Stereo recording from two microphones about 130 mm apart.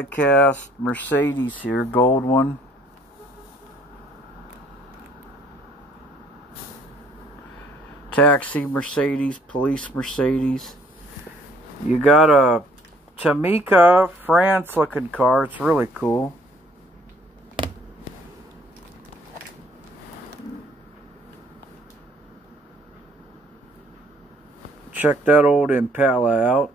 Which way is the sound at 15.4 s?
10° right (ahead or behind).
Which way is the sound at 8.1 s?
10° left (ahead or behind).